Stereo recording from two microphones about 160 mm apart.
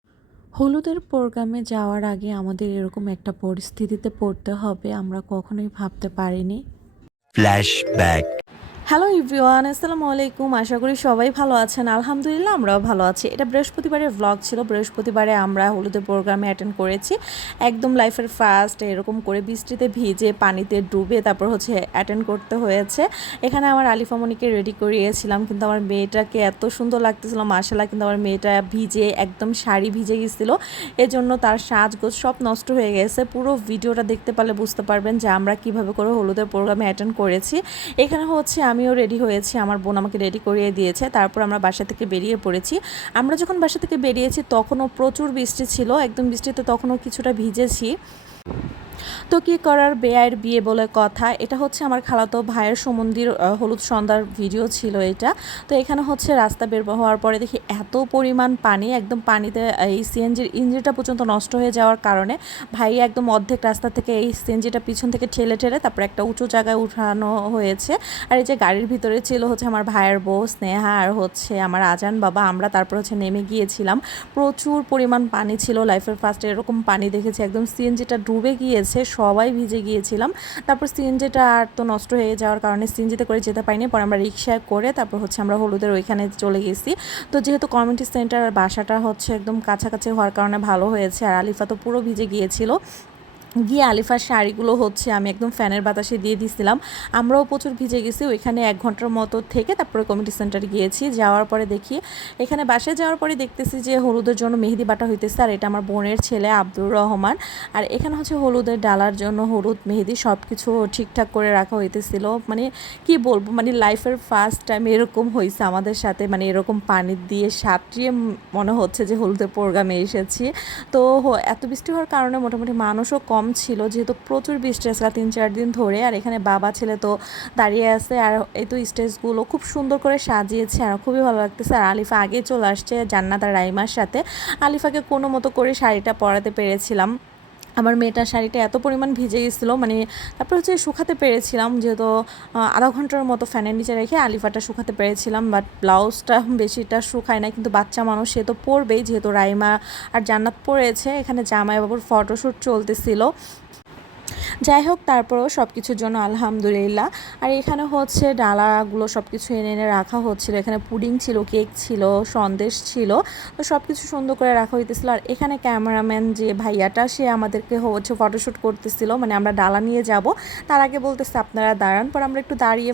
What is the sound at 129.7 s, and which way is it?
A woman's voice, 25° right (ahead or behind).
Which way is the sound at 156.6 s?
25° right (ahead or behind).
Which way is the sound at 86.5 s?
35° right (ahead or behind).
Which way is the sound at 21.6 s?
40° right (ahead or behind).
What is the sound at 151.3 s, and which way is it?
A woman's voice, 30° right (ahead or behind).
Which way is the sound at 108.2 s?
30° right (ahead or behind).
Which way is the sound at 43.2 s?
35° right (ahead or behind).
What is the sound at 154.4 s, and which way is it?
A woman's voice, 35° right (ahead or behind).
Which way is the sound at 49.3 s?
30° right (ahead or behind).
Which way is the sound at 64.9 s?
30° right (ahead or behind).